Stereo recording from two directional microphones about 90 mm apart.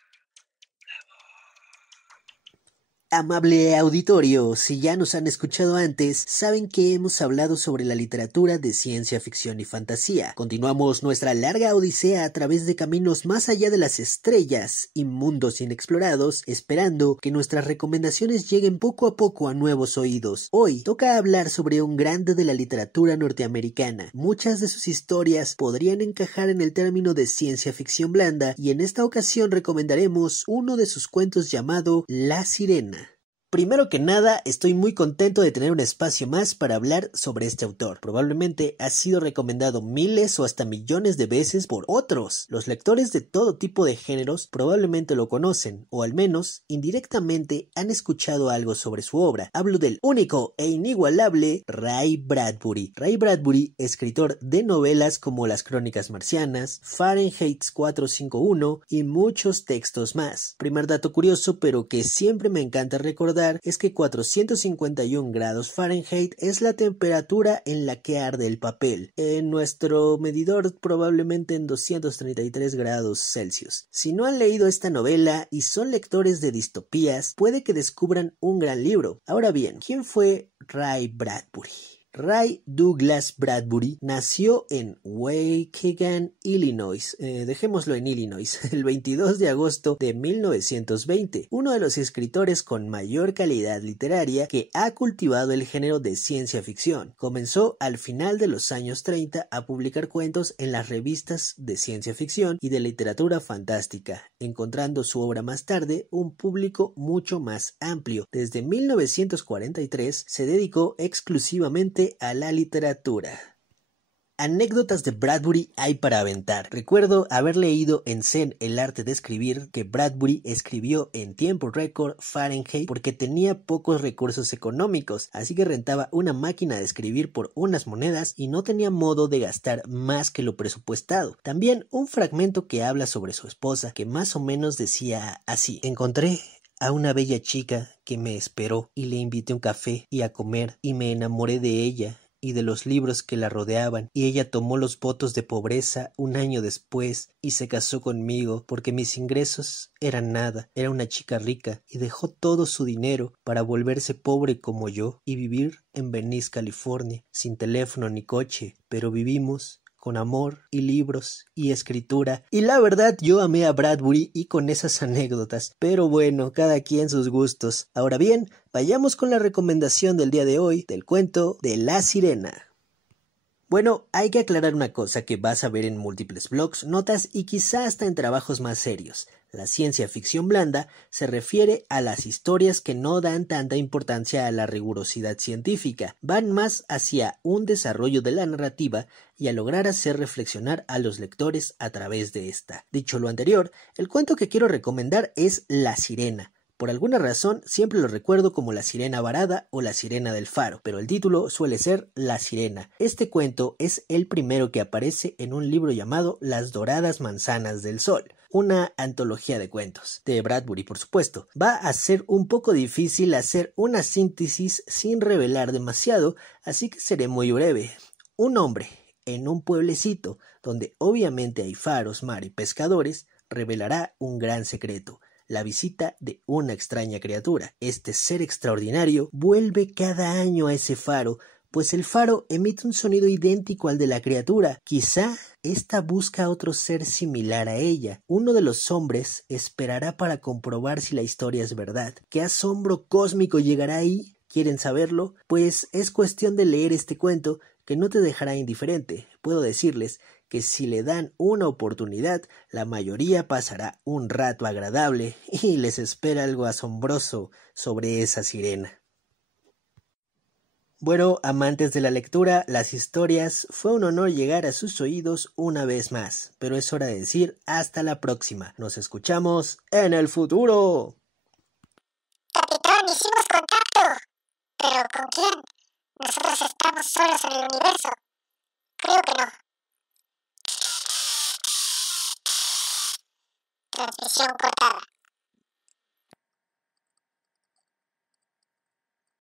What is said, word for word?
Amable auditorio, si ya nos han escuchado antes, saben que hemos hablado sobre la literatura de ciencia ficción y fantasía. Continuamos nuestra larga odisea a través de caminos más allá de las estrellas y mundos inexplorados, esperando que nuestras recomendaciones lleguen poco a poco a nuevos oídos. Hoy toca hablar sobre un grande de la literatura norteamericana. Muchas de sus historias podrían encajar en el término de ciencia ficción blanda, y en esta ocasión recomendaremos uno de sus cuentos llamado La Sirena. Primero que nada, estoy muy contento de tener un espacio más para hablar sobre este autor. Probablemente ha sido recomendado miles o hasta millones de veces por otros. Los lectores de todo tipo de géneros probablemente lo conocen, o al menos indirectamente han escuchado algo sobre su obra. Hablo del único e inigualable Ray Bradbury. Ray Bradbury, escritor de novelas como Las Crónicas Marcianas, Fahrenheit cuatrocientos cincuenta y uno y muchos textos más. Primer dato curioso, pero que siempre me encanta recordar, es que cuatrocientos cincuenta y un grados Fahrenheit es la temperatura en la que arde el papel. En nuestro medidor probablemente en doscientos treinta y tres grados Celsius. Si no han leído esta novela y son lectores de distopías, puede que descubran un gran libro. Ahora bien, ¿quién fue Ray Bradbury? Ray Douglas Bradbury nació en Waukegan, Illinois, eh, dejémoslo en Illinois, el veintidós de agosto de mil novecientos veinte, uno de los escritores con mayor calidad literaria que ha cultivado el género de ciencia ficción. Comenzó al final de los años treinta a publicar cuentos en las revistas de ciencia ficción y de literatura fantástica, encontrando su obra más tarde un público mucho más amplio. Desde mil novecientos cuarenta y tres se dedicó exclusivamente a la literatura. Anécdotas de Bradbury hay para aventar. Recuerdo haber leído en Zen, el arte de escribir, que Bradbury escribió en tiempo récord Fahrenheit porque tenía pocos recursos económicos, así que rentaba una máquina de escribir por unas monedas y no tenía modo de gastar más que lo presupuestado. También un fragmento que habla sobre su esposa, que más o menos decía así: encontré a una bella chica que me esperó y le invité un café y a comer y me enamoré de ella y de los libros que la rodeaban, y ella tomó los votos de pobreza un año después y se casó conmigo porque mis ingresos eran nada. Era una chica rica y dejó todo su dinero para volverse pobre como yo y vivir en Venice, California, sin teléfono ni coche, pero vivimos con amor y libros y escritura. Y la verdad, yo amé a Bradbury y con esas anécdotas, pero bueno, cada quien sus gustos. Ahora bien, vayamos con la recomendación del día de hoy, del cuento de La Sirena. Bueno, hay que aclarar una cosa que vas a ver en múltiples blogs, notas y quizá hasta en trabajos más serios. La ciencia ficción blanda se refiere a las historias que no dan tanta importancia a la rigurosidad científica, van más hacia un desarrollo de la narrativa y a lograr hacer reflexionar a los lectores a través de esta. Dicho lo anterior, el cuento que quiero recomendar es La Sirena. Por alguna razón siempre lo recuerdo como La Sirena Varada o La Sirena del Faro, pero el título suele ser La Sirena. Este cuento es el primero que aparece en un libro llamado Las Doradas Manzanas del Sol, una antología de cuentos, de Bradbury por supuesto. Va a ser un poco difícil hacer una síntesis sin revelar demasiado, así que seré muy breve. Un hombre en un pueblecito donde obviamente hay faros, mar y pescadores, revelará un gran secreto: la visita de una extraña criatura. Este ser extraordinario vuelve cada año a ese faro, pues el faro emite un sonido idéntico al de la criatura. Quizá ésta busca a otro ser similar a ella. Uno de los hombres esperará para comprobar si la historia es verdad. ¿Qué asombro cósmico llegará ahí? ¿Quieren saberlo? Pues es cuestión de leer este cuento, que no te dejará indiferente. Puedo decirles que si le dan una oportunidad, la mayoría pasará un rato agradable y les espera algo asombroso sobre esa sirena. Bueno, amantes de la lectura, las historias, fue un honor llegar a sus oídos una vez más, pero es hora de decir hasta la próxima. Nos escuchamos en el futuro. Capitán, hicimos contacto. ¿Pero con quién? Nosotros estamos solos en el universo. Creo que no. Transmisión cortada.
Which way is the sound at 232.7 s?
15° left (ahead or behind).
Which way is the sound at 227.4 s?
30° left (ahead or behind).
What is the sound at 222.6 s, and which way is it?
Speech, 35° left (ahead or behind).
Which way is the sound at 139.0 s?
20° left (ahead or behind).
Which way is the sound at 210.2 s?
35° left (ahead or behind).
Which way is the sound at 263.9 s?
5° left (ahead or behind).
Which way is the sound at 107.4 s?
35° left (ahead or behind).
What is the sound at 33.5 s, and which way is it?
Speech, 40° left (ahead or behind).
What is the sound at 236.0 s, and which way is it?
Speech, 15° left (ahead or behind).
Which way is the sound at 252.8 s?
35° left (ahead or behind).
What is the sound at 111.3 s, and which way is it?
Speech, 30° left (ahead or behind).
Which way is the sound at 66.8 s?
35° left (ahead or behind).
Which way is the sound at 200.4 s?
15° left (ahead or behind).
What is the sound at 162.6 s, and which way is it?
Speech, 30° right (ahead or behind).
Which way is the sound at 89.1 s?
25° left (ahead or behind).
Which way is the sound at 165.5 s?
5° left (ahead or behind).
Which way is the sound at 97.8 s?
35° left (ahead or behind).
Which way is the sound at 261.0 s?
20° left (ahead or behind).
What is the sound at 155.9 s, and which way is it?
Speech, 15° left (ahead or behind).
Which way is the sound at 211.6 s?
35° left (ahead or behind).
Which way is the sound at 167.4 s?
40° right (ahead or behind).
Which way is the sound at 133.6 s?
10° left (ahead or behind).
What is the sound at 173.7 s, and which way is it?
Speech, 25° left (ahead or behind).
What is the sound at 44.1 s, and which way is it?
Speech, 50° left (ahead or behind).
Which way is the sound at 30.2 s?
40° right (ahead or behind).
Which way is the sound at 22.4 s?
15° left (ahead or behind).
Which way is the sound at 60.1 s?
35° left (ahead or behind).